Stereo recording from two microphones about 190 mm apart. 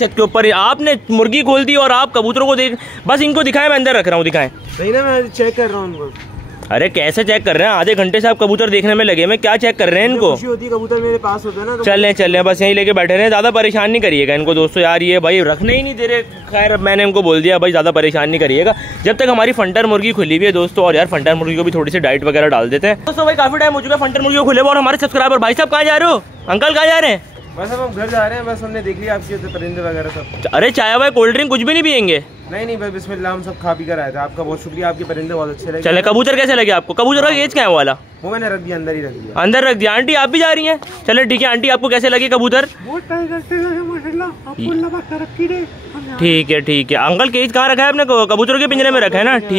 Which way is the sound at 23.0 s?
10° left (ahead or behind).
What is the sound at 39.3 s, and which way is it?
A man's voice, 5° left (ahead or behind).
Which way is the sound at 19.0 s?
Centre (ahead or behind).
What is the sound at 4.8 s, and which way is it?
Speech, 45° left (ahead or behind).